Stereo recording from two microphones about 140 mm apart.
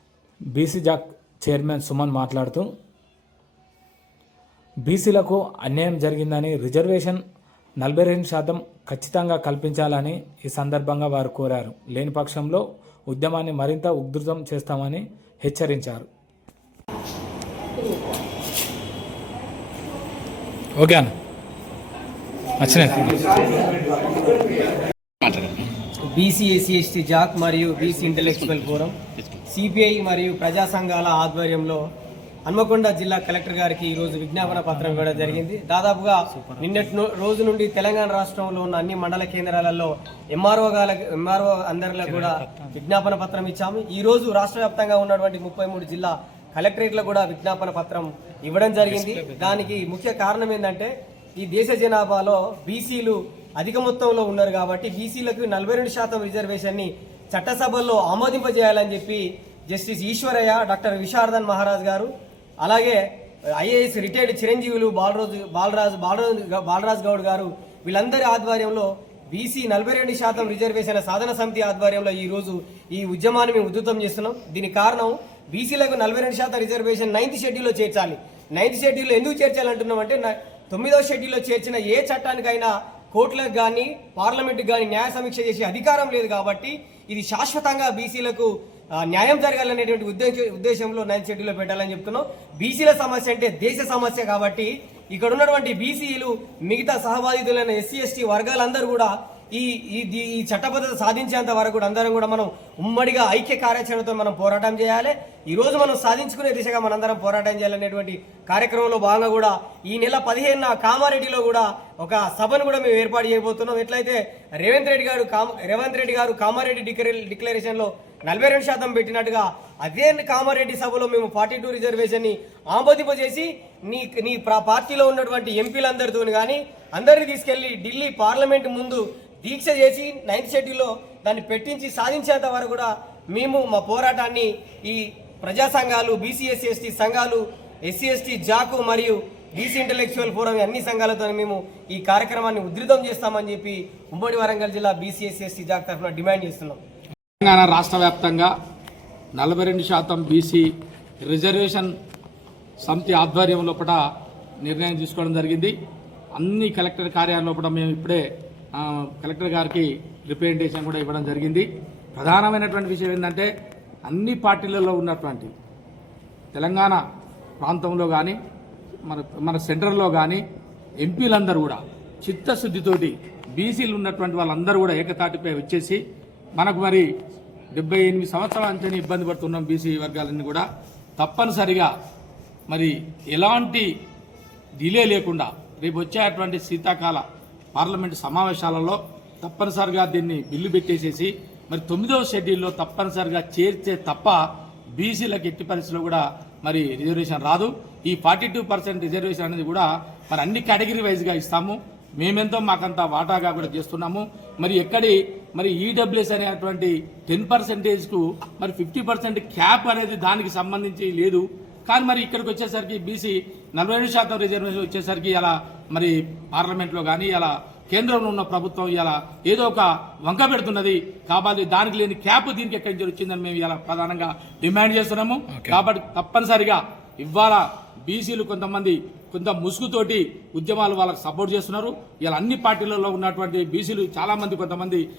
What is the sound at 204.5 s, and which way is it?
A man's voice, 45° right (ahead or behind).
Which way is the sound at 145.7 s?
10° right (ahead or behind).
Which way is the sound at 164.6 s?
20° right (ahead or behind).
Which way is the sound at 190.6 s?
50° right (ahead or behind).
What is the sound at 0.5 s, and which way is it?
A man's voice, 20° left (ahead or behind).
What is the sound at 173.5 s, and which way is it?
A man's voice, 20° right (ahead or behind).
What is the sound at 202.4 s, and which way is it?
A man's voice, 15° right (ahead or behind).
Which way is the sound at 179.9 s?
50° right (ahead or behind).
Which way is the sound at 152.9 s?
20° right (ahead or behind).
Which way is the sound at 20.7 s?
Centre (ahead or behind).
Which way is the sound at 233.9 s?
5° right (ahead or behind).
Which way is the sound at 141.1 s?
10° right (ahead or behind).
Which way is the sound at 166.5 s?
25° right (ahead or behind).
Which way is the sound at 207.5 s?
50° right (ahead or behind).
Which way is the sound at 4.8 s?
25° left (ahead or behind).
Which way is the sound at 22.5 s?
5° right (ahead or behind).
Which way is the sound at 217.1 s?
45° right (ahead or behind).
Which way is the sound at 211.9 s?
50° right (ahead or behind).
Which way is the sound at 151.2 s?
15° right (ahead or behind).